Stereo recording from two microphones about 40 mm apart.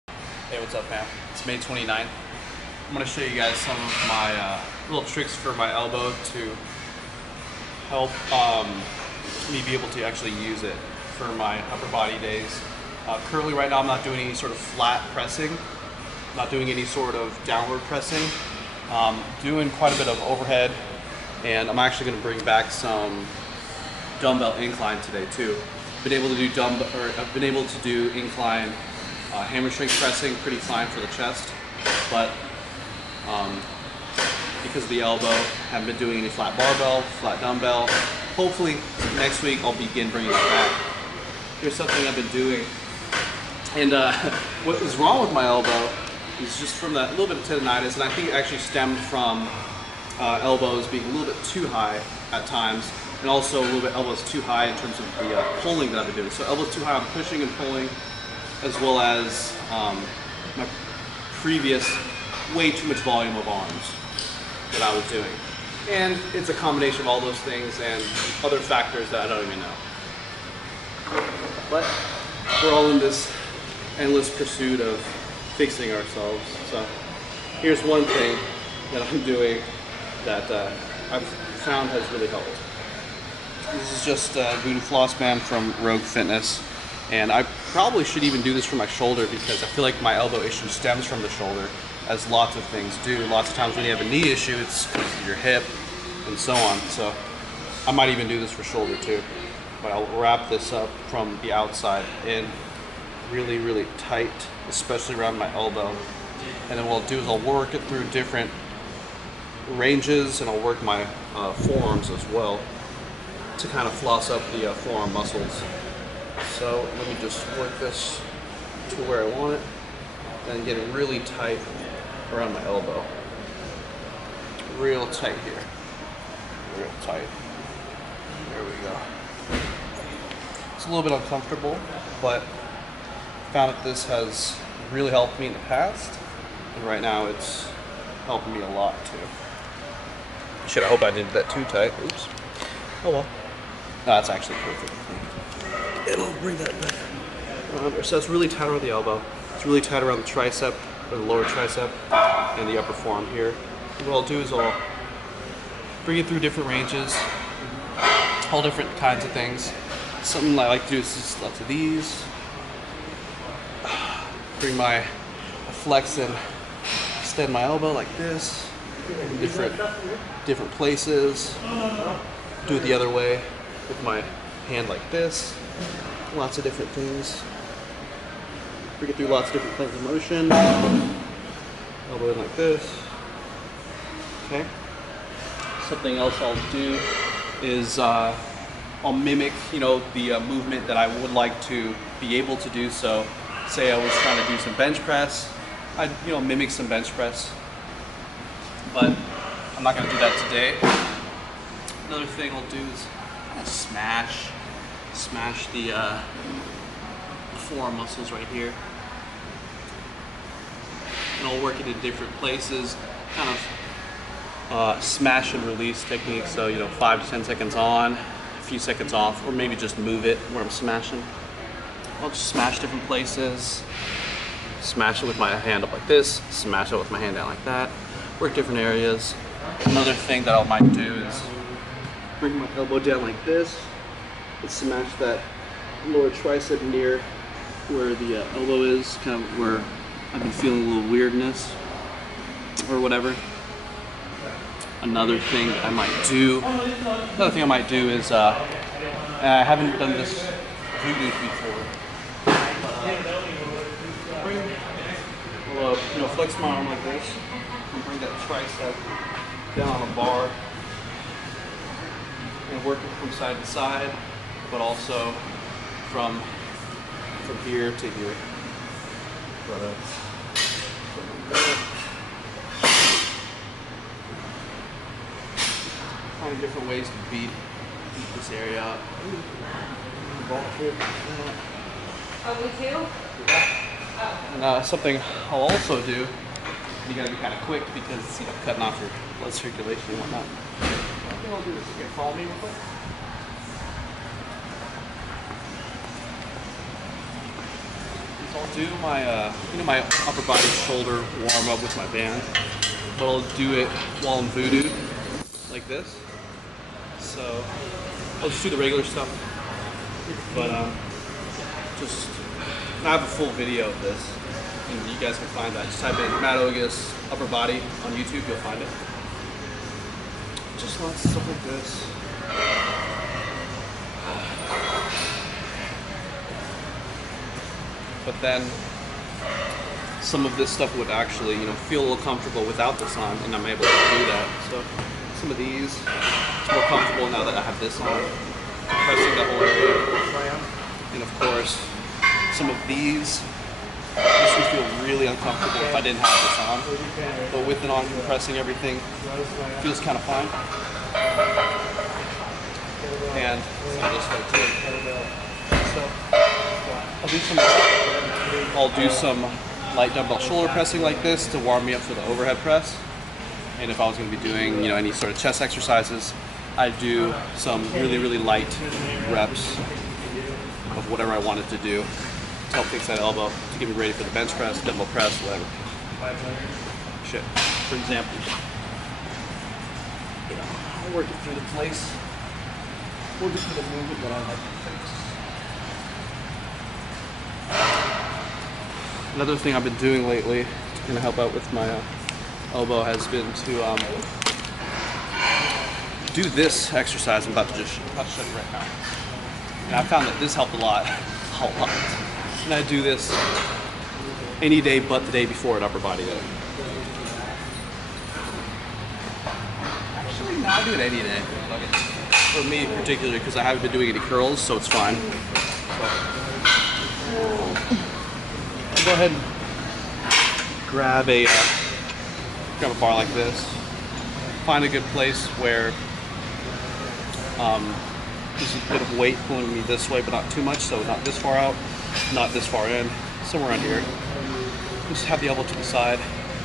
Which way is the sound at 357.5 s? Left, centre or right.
Centre.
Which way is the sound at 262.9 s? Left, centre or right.
Centre.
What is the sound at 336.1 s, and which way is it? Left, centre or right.
Speech, centre.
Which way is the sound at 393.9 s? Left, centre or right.
Centre.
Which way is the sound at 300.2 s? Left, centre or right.
Centre.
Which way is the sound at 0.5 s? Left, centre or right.
Centre.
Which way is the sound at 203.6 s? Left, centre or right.
Centre.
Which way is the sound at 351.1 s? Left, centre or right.
Centre.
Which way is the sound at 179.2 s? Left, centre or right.
Centre.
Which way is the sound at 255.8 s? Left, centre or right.
Centre.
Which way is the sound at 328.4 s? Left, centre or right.
Centre.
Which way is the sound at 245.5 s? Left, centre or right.
Centre.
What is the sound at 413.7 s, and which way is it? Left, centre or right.
Speech, centre.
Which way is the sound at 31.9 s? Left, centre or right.
Centre.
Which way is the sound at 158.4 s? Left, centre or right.
Centre.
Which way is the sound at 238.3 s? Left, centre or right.
Centre.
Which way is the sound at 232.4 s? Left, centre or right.
Centre.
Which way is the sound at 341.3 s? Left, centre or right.
Centre.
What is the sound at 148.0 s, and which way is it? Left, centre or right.
Speech, centre.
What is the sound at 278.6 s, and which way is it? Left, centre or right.
Speech, centre.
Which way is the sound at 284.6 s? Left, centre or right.
Right.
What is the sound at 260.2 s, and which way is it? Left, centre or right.
Speech, centre.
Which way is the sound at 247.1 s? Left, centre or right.
Centre.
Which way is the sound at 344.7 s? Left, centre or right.
Centre.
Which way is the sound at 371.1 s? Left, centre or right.
Centre.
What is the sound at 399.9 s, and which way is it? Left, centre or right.
Speech, centre.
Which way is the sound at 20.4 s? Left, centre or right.
Centre.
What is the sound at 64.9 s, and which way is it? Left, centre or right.
Speech, centre.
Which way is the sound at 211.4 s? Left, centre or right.
Centre.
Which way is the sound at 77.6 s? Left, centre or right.
Centre.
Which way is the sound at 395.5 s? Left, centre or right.
Centre.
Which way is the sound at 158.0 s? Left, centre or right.
Right.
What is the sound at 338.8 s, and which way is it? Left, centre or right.
Music, centre.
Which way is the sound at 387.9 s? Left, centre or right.
Centre.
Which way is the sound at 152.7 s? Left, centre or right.
Centre.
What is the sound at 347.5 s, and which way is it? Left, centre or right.
Speech, centre.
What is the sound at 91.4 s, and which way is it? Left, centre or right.
Speech, centre.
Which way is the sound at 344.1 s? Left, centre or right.
Centre.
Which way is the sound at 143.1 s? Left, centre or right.
Right.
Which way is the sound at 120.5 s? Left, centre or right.
Centre.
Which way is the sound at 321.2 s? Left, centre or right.
Centre.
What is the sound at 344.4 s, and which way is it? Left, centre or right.
Music, centre.